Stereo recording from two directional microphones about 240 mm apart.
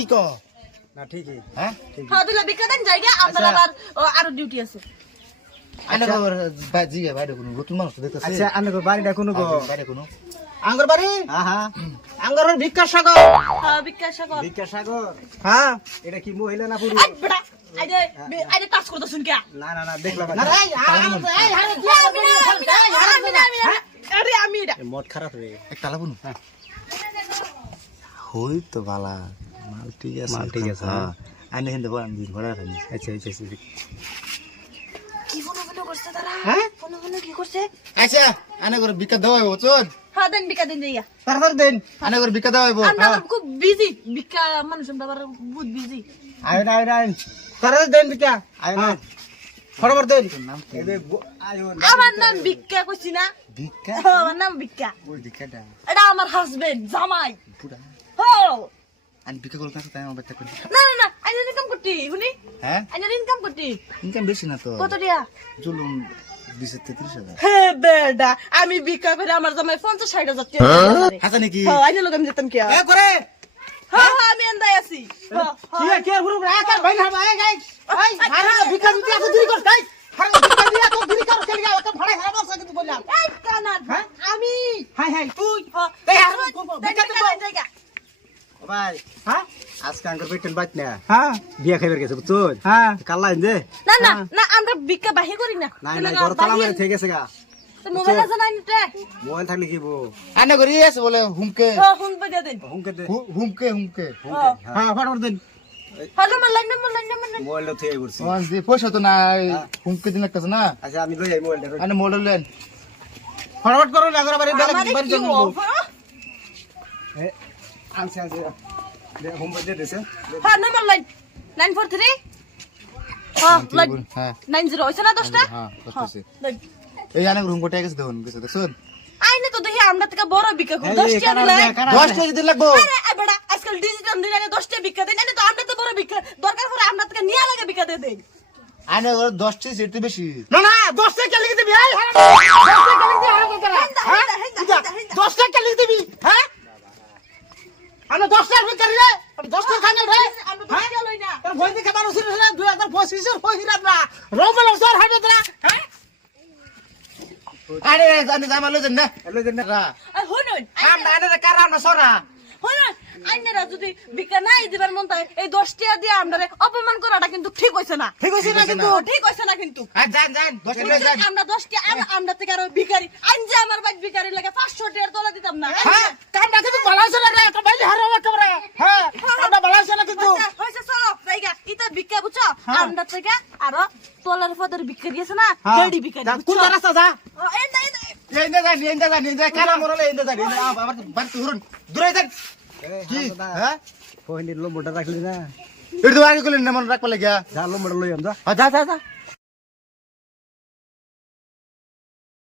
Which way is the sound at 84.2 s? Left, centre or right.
Centre.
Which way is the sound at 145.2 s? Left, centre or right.
Centre.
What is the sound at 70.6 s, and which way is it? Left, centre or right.
Speech, centre.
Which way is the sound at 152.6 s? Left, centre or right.
Centre.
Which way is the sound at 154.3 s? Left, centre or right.
Left.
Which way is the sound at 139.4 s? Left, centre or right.
Left.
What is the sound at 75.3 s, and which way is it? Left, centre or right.
Speech, centre.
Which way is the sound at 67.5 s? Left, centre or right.
Centre.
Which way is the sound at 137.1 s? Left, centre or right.
Centre.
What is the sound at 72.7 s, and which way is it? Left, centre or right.
Speech, left.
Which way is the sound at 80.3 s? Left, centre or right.
Centre.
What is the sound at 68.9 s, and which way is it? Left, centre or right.
Speech, left.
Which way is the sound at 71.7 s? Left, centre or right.
Left.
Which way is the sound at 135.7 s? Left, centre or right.
Centre.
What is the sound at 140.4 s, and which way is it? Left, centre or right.
A woman's voice, centre.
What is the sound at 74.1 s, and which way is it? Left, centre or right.
Speech, left.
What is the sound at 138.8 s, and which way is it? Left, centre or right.
Speech, centre.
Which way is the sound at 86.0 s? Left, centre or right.
Centre.